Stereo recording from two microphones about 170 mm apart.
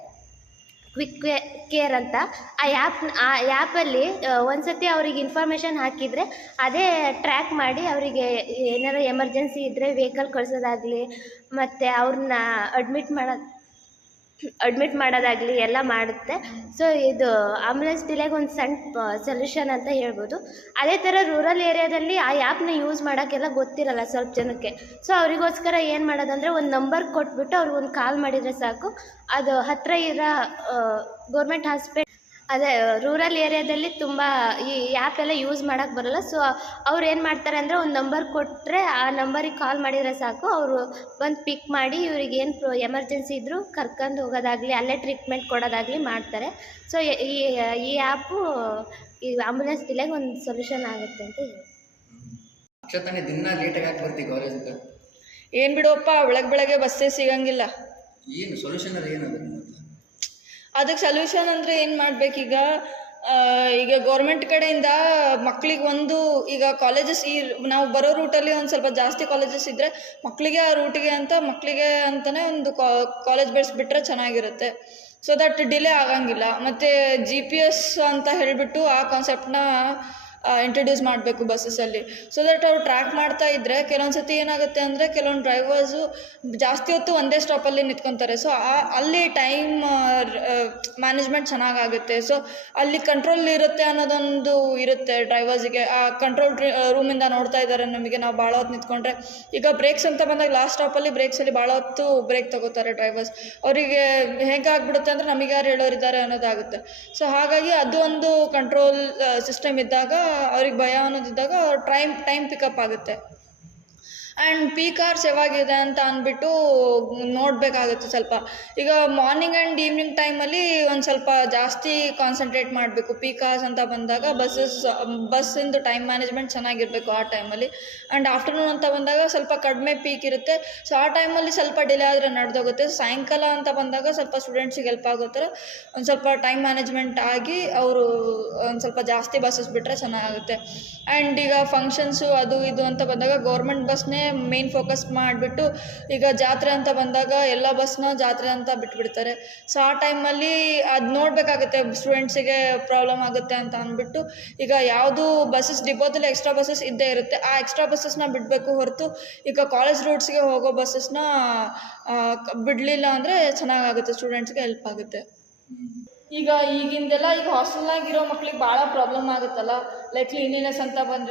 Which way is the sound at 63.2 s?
45° right (ahead or behind).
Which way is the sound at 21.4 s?
5° left (ahead or behind).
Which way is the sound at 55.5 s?
45° right (ahead or behind).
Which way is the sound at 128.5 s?
45° right (ahead or behind).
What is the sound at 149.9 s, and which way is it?
A woman's voice, 45° right (ahead or behind).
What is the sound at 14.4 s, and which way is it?
A woman's voice, 5° left (ahead or behind).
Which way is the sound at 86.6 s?
45° right (ahead or behind).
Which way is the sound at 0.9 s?
5° left (ahead or behind).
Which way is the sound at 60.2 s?
45° right (ahead or behind).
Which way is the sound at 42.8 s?
5° left (ahead or behind).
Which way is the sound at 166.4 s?
30° right (ahead or behind).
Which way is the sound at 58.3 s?
75° left (ahead or behind).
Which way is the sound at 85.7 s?
45° right (ahead or behind).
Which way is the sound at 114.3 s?
45° right (ahead or behind).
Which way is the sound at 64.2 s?
50° right (ahead or behind).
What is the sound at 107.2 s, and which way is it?
A woman's voice, 45° right (ahead or behind).